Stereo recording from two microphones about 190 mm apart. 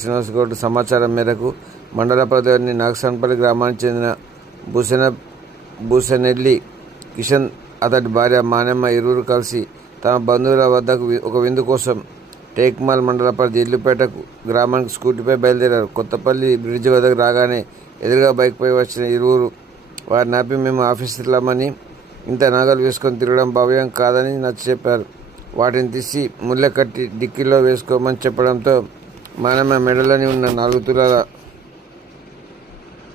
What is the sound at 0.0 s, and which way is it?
A man's voice, 15° right (ahead or behind).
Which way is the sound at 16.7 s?
15° right (ahead or behind).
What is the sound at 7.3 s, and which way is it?
A man's voice, 15° right (ahead or behind).